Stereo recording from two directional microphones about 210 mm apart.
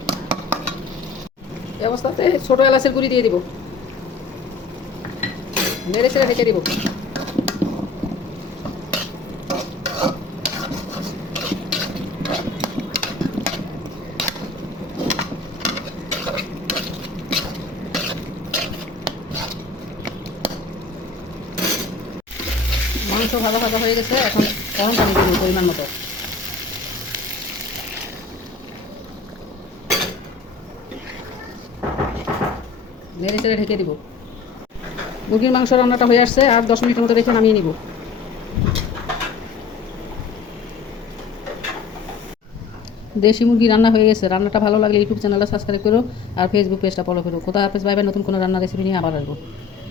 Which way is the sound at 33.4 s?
25° left (ahead or behind).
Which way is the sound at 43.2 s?
20° left (ahead or behind).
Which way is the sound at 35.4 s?
20° left (ahead or behind).